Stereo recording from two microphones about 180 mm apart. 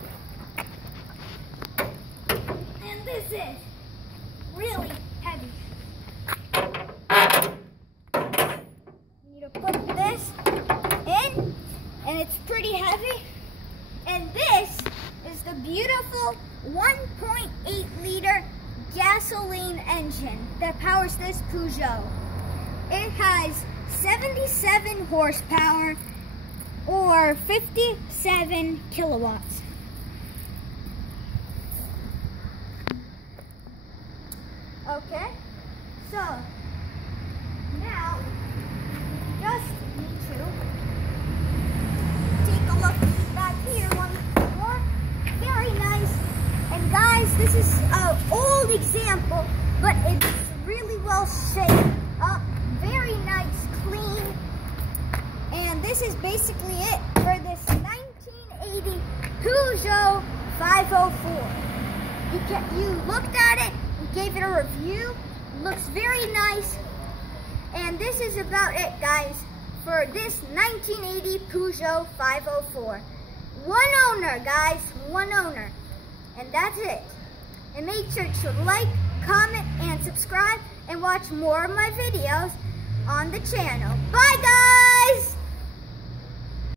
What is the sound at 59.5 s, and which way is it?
A child's voice, 10° left (ahead or behind).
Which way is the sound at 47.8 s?
15° left (ahead or behind).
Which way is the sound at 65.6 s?
5° right (ahead or behind).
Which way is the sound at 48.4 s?
35° left (ahead or behind).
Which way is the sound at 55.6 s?
25° left (ahead or behind).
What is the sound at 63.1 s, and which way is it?
Speech, centre (ahead or behind).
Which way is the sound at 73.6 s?
5° left (ahead or behind).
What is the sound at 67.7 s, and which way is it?
A child's voice, 5° left (ahead or behind).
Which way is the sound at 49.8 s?
5° left (ahead or behind).